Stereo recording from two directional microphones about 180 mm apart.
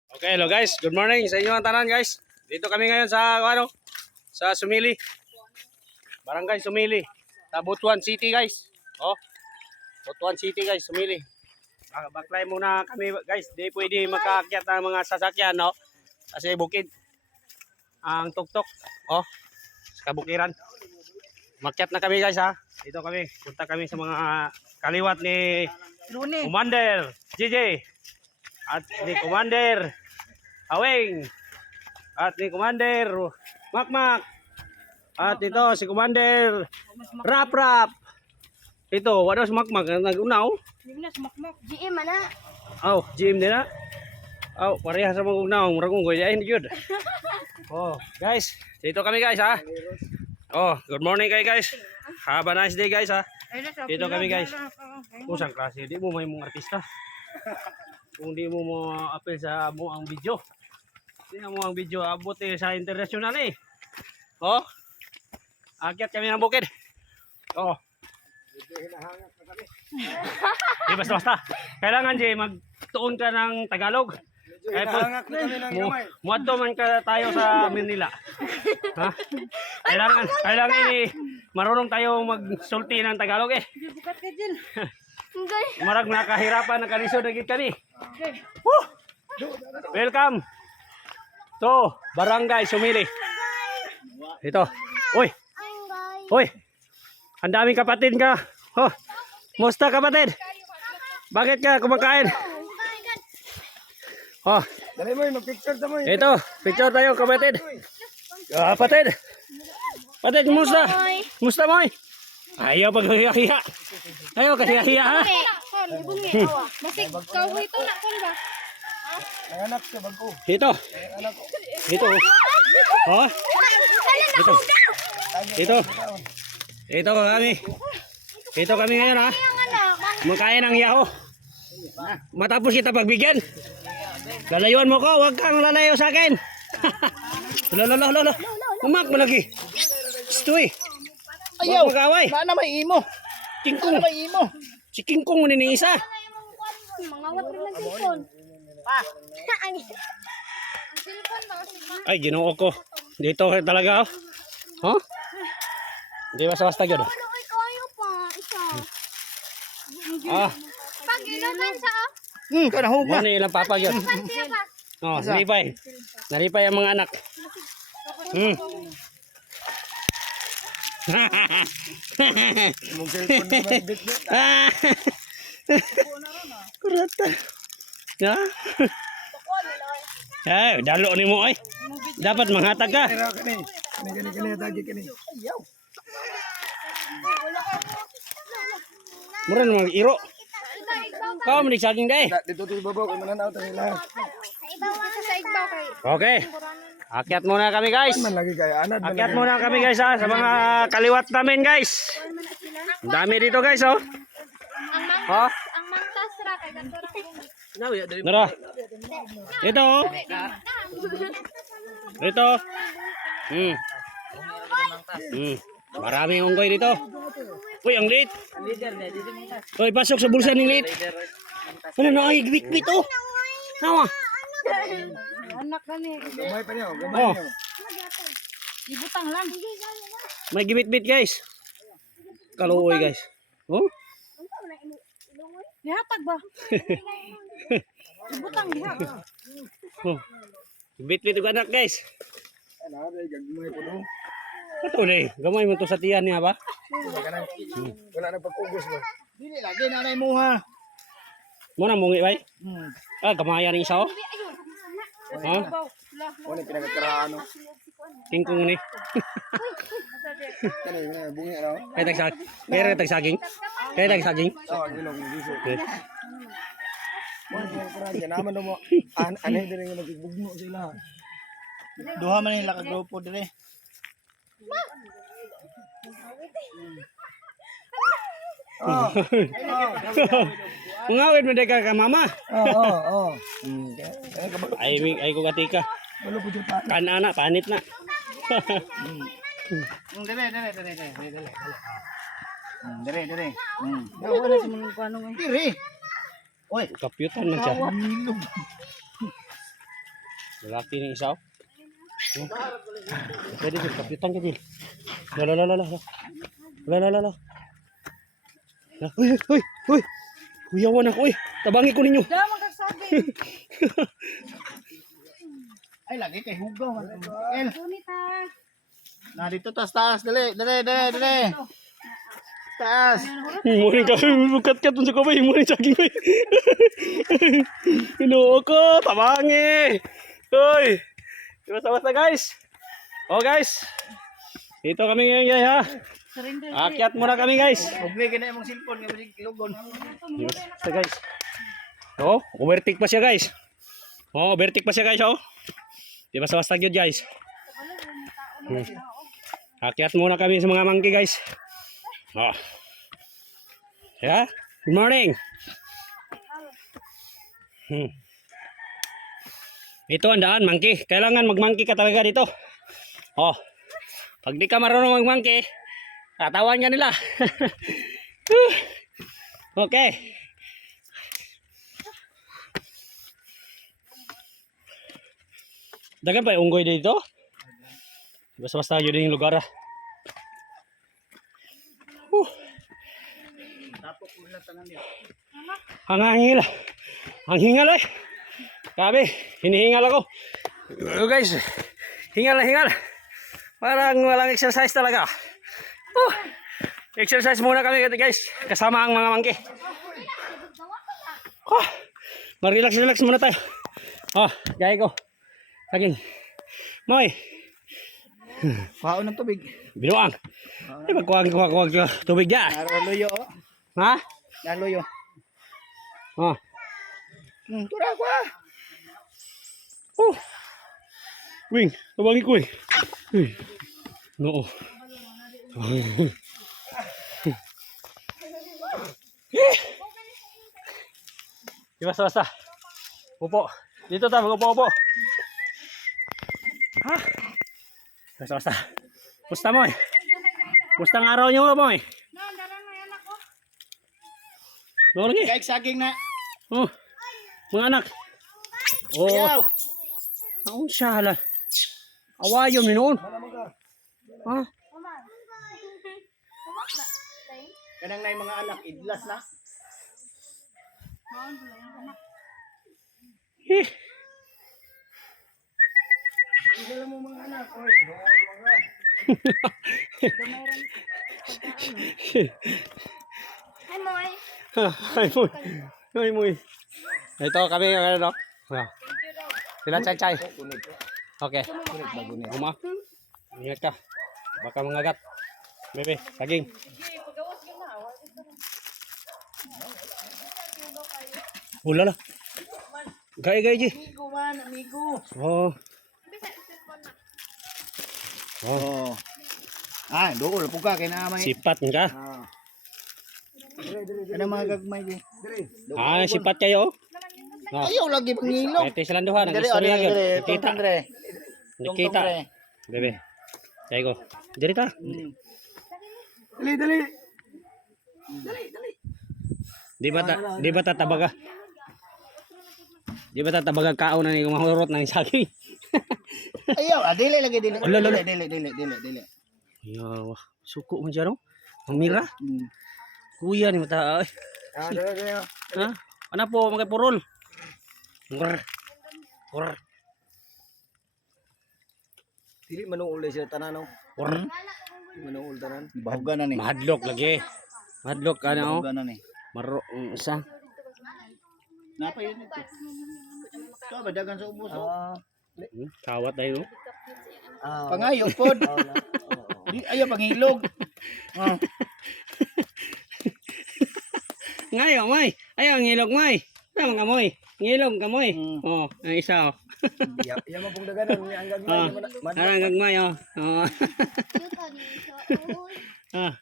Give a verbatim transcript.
Okay, hello guys. Good morning sa inyo ang tanan guys. Dito kami ngayon sa ano? Sa Sumili. Barangay Sumili. Sa Butuan City guys. Oh. Butuan City guys, Sumili. Baklay muna kami guys. Di pwede makaakyat ang mga sasakyan, no? Kasi bukid. Ang tuktok. Oh. Sa kabukiran. Makyat na kami guys ha. Dito kami. Punta kami sa mga kaliwat ni Commander J J. At ni Commander Aweng. At ni Commander Makmak. At ito si Commander Rap Rap. Ito, wala si Makmak. Nag-unaw. Hindi na si Makmak. G M na. Oh, G M din na. Oh, pareha sa mga unaw. Maragong ko. Yain yun. Oh, guys. Dito kami guys ha. Oh, good morning kayo guys. Have a nice day guys ha. Dito kami guys. Kusang klase. Di mo may mong artista. Kung di mo mo apel sa mo ang video. Di mo ang video abot eh sa international eh. Oh. Akyat kami ng bukid. Oh. Hinahangat na kami. Di basta-basta. Kailangan Jay magtuon ka ng Tagalog. Hinahangat na kami ng gamay. Muadto man ka tayo sa Manila. Ha? Kailangan kailangan ini marunong tayo magsulti ng Tagalog eh. Bukat ka dyan. Marag nakahirapan na kalisod na gid kani. Woo! Welcome to Barangay Sumili. Ito. Uy. Uy. Ang daming kapatid ka. Oh. Musta kapatid? Bakit ka kumakain? Oh. Dali mo, mag-picture ta mo. Ito, picture tayo kapatid. Ah, kapatid. Kapatid, musta? Musta mo? Ayaw pag-hiya-hiya. Ayaw kasi hiya ha. Hmm. Masig kau ito na kon ba? Ay anak sa bago. Ito. Anak ko. Ito. Oh. Ito. Ito. Ito kami. Ito kami ngayon ha. Makain ng yaho. Matapos kita pagbigyan. Lalayuan mo ko, wag kang lalayo sa akin. Lolo lolo lolo. Umak mo lagi. Stoy. Ayaw. Magaway. Mana may imo. Kingkong. Mana may imo. Si Kingkong ni ning isa. Mangawat rin ng cellphone. Pa. Ay, Ginoo ko. Dito talaga oh. Huh? Di basta-basta gyud. Ay kayo pa isa. Ah. Pag ilan sa Hmm, kana ho pa. Ano ilang papa gyud. Oh, nalipay. Nalipay ang mga anak. Hmm. Mungkin pun mabit na. Kurata. Ya. Eh, dalo ni mo ay. Dapat manghatag ka. Kani kani kani tagi kani. Mura namang iro. Kau meni saging dai. Dito dito babaw kay mananaw ta nila. Okay. Akyat muna kami guys. Akyat muna kami guys ha, sa mga kaliwat namin guys. Ang dami dito guys oh. Oh. Ang mangtas ra kay ganto. Nara. Ito. Ito. Hmm. Hmm. Marami unggoy dito. Uy, ang lit. Uy, pasok sa bulsa ni lit. Ano na ay bit-bit oh. Hawa. Anak kani. Gamay pa niyo, gamay niyo. Ibutang lang. May gibit-bit guys. Kaluoy guys. Oh? Dihatag ba? Ibutang diha. Oh. Bit-bit ug anak guys. Ana ay gagmay po no. Kato ni, gamay man to sa tiyan niya ba? Wala na pagkugos ba? Dili lagi na nay mo ha. Mo na mungi bay? Hmm. Ah, gamayan ni isa oh. Ha? Wala pinagkaraan no. Tingkong ni. Kani na bungi ra. Kay tagsag. Kay tagsaging. Kay tagsaging. Oh, gilong giso. Wala pinagkaraan naman mo. An anay diri nga nagbugno sila. Duha man nila ka grupo dire. Oh. Ngawit mo deka ka mama. Oo, oo, oo. Ay ay ko gatika. Kan anak panit na. Hmm. Dire dire dire dire dire. Hmm, dire dire. Hmm. Wala si mong kuno mo. Dire. Oy, kapyutan man siya. Lalaki ni isaw. Pwede kapyutan ka din. La la la la la. La la la la. Uy, uy, uy. Kuyawan ako eh. Tabangi ko ninyo. Dama magsabi. Ay, lagi kay hugaw. El. Na dito taas taas dali, dali, dali, dali. Taas. Muni ka bukat kat unsa ko ba? Muni saging ba? Ino ko, tabangi. Hoy. Basta-basta guys. Oh guys. Dito kami ngayon guys ha. Akyat muna kami guys. Ugli kina imong cellphone nga bisig ilugon. Basta guys. Oh, overtake pa siya guys. Oh, overtake pa siya guys oh. Di basta-basta gyud guys. Hmm. Akyat muna kami sa mga monkey guys. Oh. Yeah. Good morning. Hmm. Ito ang daan, monkey. Kailangan mag-monkey ka talaga dito. Oh. Pag di ka marunong mag-monkey, tatawan ka nila. Okay. Dagan pa yung unggoy dito. Basta-basta yun yung lugar. Uh. Ang hangil. Ang hingal eh. Grabe, hinihingal ako. Oh guys, hingal na hingal. Parang walang exercise talaga. Uh. Exercise muna kami guys. Kasama ang mga monkey. Oh. Mag-relax-relax muna tayo. Oh, gaya ko. Saging. Moy. Paon ng tubig. Binuang. Ay, magkuwag-kuwag tubig dyan. Naluyo. Ha? Naluyo. Oh. Hmm, tura ko ah. Oh. Wing, tabangi ko eh. Uy. No. Basta-basta. Upo. Dito tayo mag-upo-upo. Ha? Basta-basta. Musta mo eh? Musta ang araw niyo mo eh? No, lagi. Kaik saging na. Oh. Mga anak. Oh. Ang sala. Awayon mi noon. Ha? Kanang nay mga anak idlas na. Eh. Idala mo mga anak, oy. Mga. Hi, Moy. Hi, Moy. Hi, Moy. Ito kami ano? Sila chay-chay. Okay. Guma. Ingat ka. Baka mangagat. Bebe, saging. Ulala. Gay-gay ji. Amigo man, amigo. Oh. Oh. Ah, dool po ka kay na may. Sipat ka. Ah. Ano mga gagmay di? Ah, sipat kayo. No. Ayaw lagi pangilog. Ito silang duha, nag-istorya gyud. Kita. Kita. Bebe. Say go. Diri ta. Dali, dali. Dali, dali. Di ba ta, di ba ta tabaga? Di ba ta tabaga kaon na ni mahurot nang saging? Ayaw, dili lagi dili. Dili, dili, dili, dili, dili. Ayaw, suko mo jaro. Mamira. Kuya ni mata ay. Ah, dali, dali. Ha? Ano po magay purol? Ngor. Ngor. Dili manuul siya tanan no. Ngor. Manuul tanan. Bahugan na ni. Mahadlok lagi. Mahadlok ano? Bahugan na ni. Maro isa. Napa yun ito? Ito ba dagan sa ubos? Ah, kawat tayo. Ah, pangayo pod. Di ayo pangilog. Ah. Ngayo, may. Ayaw, ngilog, may. Tama ka, moy. Ngilog ka, moy. Mm. Oh, ang isa, oh. Yan mo pong daganan. Ang gagmay. Oh. Ang gagmay, oh. Oh. Ah.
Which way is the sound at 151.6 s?
35° left (ahead or behind).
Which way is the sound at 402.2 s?
30° right (ahead or behind).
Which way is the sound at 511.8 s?
45° right (ahead or behind).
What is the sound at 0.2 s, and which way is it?
Speech, 5° right (ahead or behind).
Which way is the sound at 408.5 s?
50° right (ahead or behind).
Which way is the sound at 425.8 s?
35° right (ahead or behind).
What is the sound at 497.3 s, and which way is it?
Crunch, centre (ahead or behind).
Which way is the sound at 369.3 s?
45° right (ahead or behind).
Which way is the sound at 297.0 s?
45° right (ahead or behind).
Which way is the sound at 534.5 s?
5° left (ahead or behind).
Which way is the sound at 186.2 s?
15° right (ahead or behind).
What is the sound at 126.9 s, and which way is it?
A man's voice, 65° right (ahead or behind).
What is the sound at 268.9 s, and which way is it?
Speech, 45° right (ahead or behind).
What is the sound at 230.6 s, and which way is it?
Speech, 50° right (ahead or behind).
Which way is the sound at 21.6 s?
10° right (ahead or behind).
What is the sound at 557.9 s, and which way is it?
Speech, 35° right (ahead or behind).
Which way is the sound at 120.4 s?
35° right (ahead or behind).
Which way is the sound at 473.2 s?
20° right (ahead or behind).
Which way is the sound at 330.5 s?
5° right (ahead or behind).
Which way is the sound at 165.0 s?
30° right (ahead or behind).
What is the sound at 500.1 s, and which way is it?
A man's voice, 15° right (ahead or behind).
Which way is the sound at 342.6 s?
55° right (ahead or behind).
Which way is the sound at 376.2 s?
50° right (ahead or behind).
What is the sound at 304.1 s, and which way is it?
Speech, 35° right (ahead or behind).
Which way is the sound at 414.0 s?
35° right (ahead or behind).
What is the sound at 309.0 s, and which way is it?
Speech, 55° right (ahead or behind).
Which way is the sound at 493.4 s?
60° right (ahead or behind).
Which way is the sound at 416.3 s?
15° right (ahead or behind).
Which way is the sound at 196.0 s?
20° right (ahead or behind).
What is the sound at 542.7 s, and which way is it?
Speech, 15° left (ahead or behind).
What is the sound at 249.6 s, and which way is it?
Speech, 35° right (ahead or behind).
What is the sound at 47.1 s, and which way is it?
Speech, 20° left (ahead or behind).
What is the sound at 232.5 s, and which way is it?
Speech, 50° right (ahead or behind).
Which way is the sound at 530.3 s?
35° right (ahead or behind).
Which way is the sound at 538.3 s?
35° right (ahead or behind).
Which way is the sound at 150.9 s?
10° left (ahead or behind).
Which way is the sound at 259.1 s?
60° right (ahead or behind).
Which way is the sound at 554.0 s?
35° right (ahead or behind).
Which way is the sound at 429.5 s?
30° right (ahead or behind).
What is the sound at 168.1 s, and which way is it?
Speech, 50° right (ahead or behind).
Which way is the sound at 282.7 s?
35° right (ahead or behind).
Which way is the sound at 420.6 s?
10° right (ahead or behind).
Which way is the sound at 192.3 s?
25° right (ahead or behind).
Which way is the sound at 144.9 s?
40° right (ahead or behind).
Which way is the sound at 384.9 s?
40° right (ahead or behind).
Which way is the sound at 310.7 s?
50° right (ahead or behind).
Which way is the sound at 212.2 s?
45° right (ahead or behind).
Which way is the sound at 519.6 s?
60° right (ahead or behind).